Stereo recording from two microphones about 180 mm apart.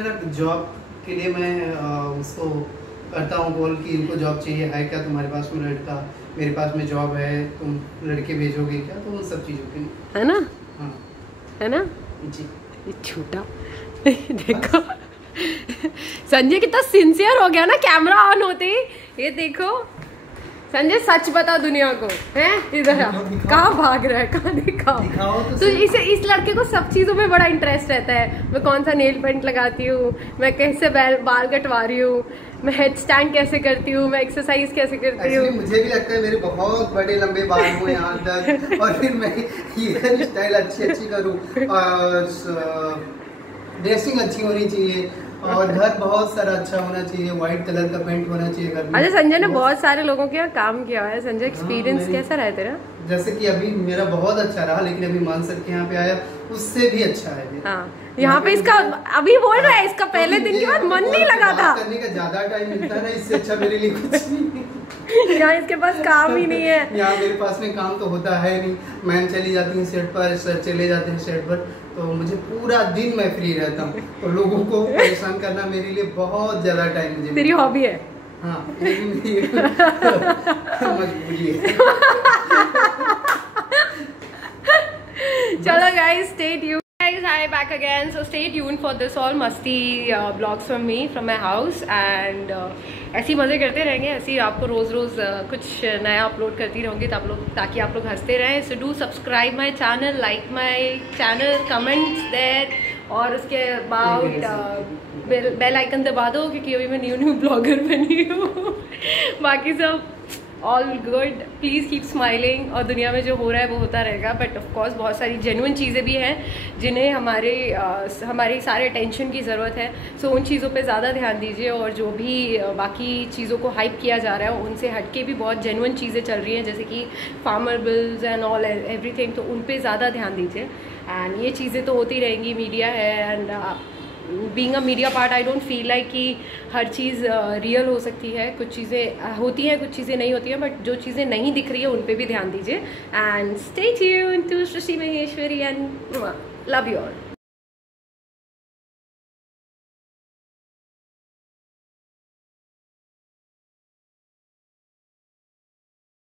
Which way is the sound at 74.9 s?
Centre (ahead or behind).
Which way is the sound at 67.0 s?
Centre (ahead or behind).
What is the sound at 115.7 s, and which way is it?
A woman's voice, 55° left (ahead or behind).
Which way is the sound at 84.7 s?
5° left (ahead or behind).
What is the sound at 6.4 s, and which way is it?
A man's voice, centre (ahead or behind).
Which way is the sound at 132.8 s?
10° left (ahead or behind).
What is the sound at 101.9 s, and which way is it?
A woman's voice, 5° left (ahead or behind).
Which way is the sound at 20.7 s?
10° left (ahead or behind).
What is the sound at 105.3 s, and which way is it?
A woman's voice, 10° left (ahead or behind).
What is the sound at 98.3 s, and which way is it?
A woman's voice, 10° left (ahead or behind).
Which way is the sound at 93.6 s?
5° left (ahead or behind).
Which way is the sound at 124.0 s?
15° left (ahead or behind).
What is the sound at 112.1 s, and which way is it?
A man's voice, 10° left (ahead or behind).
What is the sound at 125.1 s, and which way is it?
Speech, 70° left (ahead or behind).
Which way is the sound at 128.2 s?
15° left (ahead or behind).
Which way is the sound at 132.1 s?
60° left (ahead or behind).